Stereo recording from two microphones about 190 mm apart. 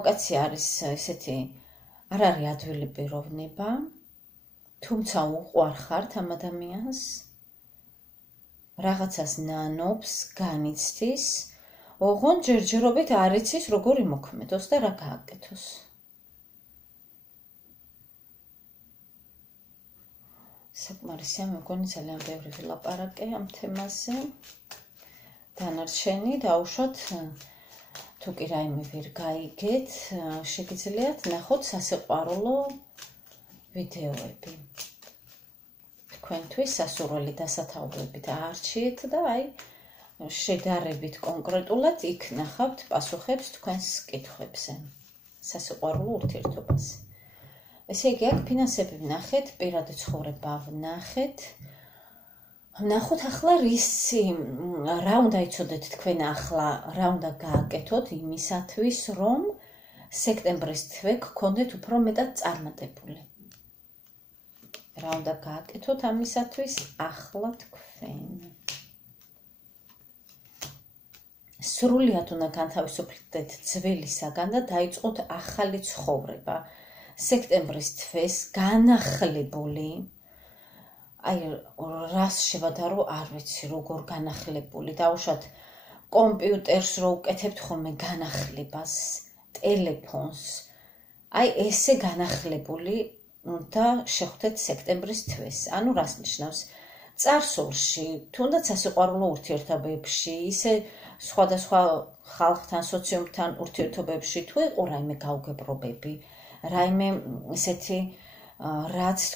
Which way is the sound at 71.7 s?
5° left (ahead or behind).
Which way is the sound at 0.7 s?
Centre (ahead or behind).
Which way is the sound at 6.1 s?
10° left (ahead or behind).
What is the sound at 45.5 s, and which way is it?
Speech, centre (ahead or behind).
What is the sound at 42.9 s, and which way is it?
Speech, 5° left (ahead or behind).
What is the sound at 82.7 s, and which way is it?
A woman's voice, 15° left (ahead or behind).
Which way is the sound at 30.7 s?
5° left (ahead or behind).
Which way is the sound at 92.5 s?
5° left (ahead or behind).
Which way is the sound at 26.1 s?
Centre (ahead or behind).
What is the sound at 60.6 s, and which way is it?
Speech, 15° left (ahead or behind).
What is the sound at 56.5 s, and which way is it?
Speech, centre (ahead or behind).